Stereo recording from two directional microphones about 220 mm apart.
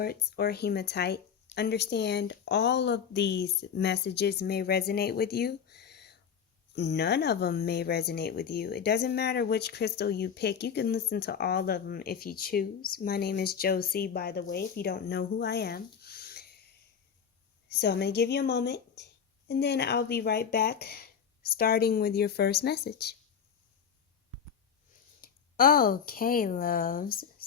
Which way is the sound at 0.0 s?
45° left (ahead or behind).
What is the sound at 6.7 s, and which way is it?
Speech, 50° left (ahead or behind).